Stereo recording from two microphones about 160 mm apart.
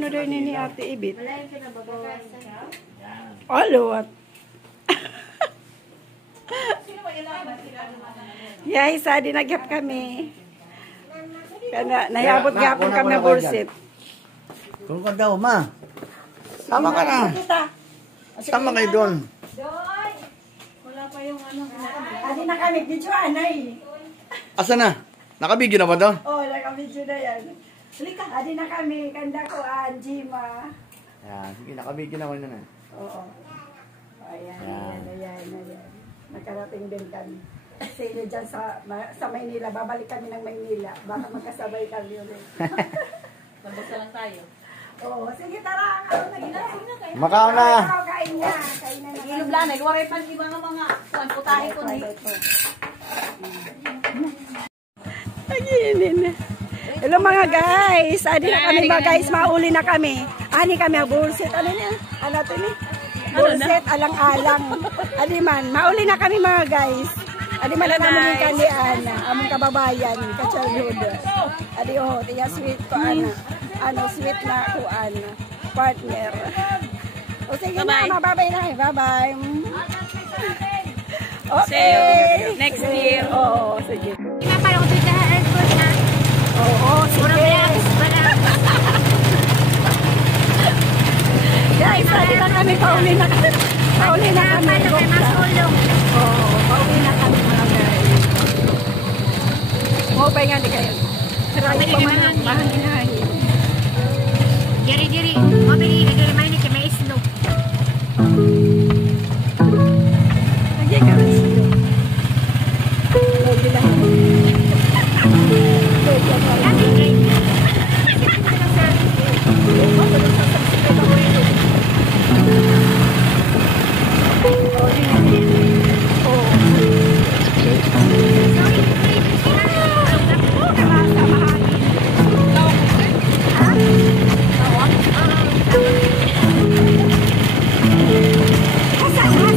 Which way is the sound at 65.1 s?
30° right (ahead or behind).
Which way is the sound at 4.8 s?
5° left (ahead or behind).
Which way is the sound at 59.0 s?
Centre (ahead or behind).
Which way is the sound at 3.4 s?
5° right (ahead or behind).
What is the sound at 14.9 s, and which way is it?
Speech, 55° right (ahead or behind).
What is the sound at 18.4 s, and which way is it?
A woman's voice, 10° left (ahead or behind).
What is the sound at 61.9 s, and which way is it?
Speech, 25° right (ahead or behind).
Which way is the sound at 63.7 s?
25° right (ahead or behind).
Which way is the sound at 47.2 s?
20° left (ahead or behind).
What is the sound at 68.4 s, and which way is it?
Speech, 25° right (ahead or behind).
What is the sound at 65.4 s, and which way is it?
A woman's voice, 15° right (ahead or behind).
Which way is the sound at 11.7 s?
5° left (ahead or behind).